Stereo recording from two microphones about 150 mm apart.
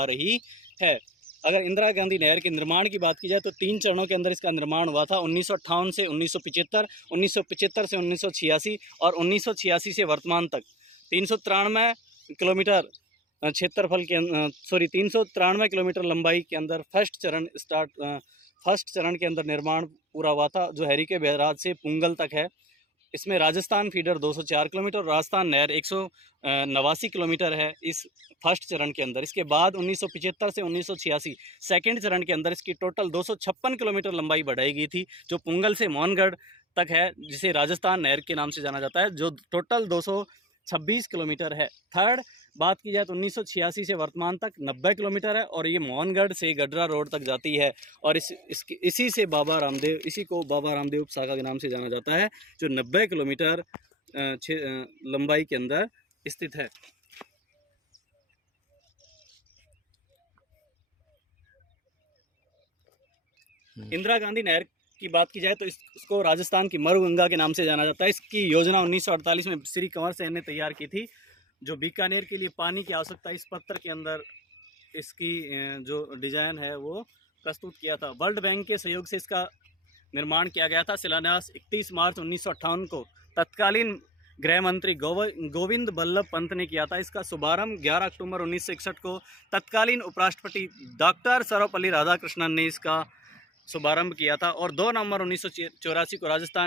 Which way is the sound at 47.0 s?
50° right (ahead or behind).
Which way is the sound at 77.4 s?
25° left (ahead or behind).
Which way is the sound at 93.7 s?
30° left (ahead or behind).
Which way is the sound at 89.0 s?
15° left (ahead or behind).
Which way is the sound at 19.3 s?
60° right (ahead or behind).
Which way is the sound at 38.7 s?
35° right (ahead or behind).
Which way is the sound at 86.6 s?
10° right (ahead or behind).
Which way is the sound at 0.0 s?
50° right (ahead or behind).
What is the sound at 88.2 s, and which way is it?
Speech, 10° right (ahead or behind).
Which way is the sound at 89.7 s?
Centre (ahead or behind).